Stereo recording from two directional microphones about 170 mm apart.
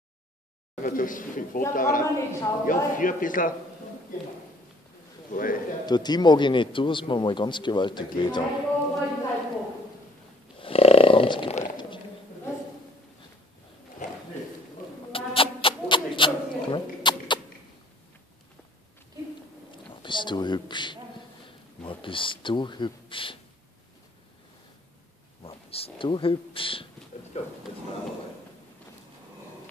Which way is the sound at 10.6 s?
35° left (ahead or behind).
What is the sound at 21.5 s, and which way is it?
Speech, 30° left (ahead or behind).